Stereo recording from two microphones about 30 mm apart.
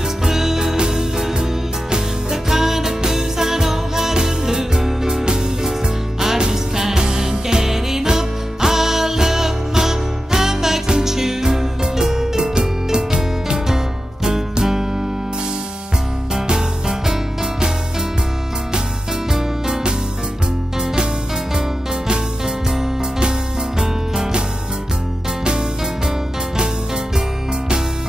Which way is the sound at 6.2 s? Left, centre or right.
Right.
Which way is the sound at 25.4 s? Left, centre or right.
Right.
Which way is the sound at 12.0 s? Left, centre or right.
Right.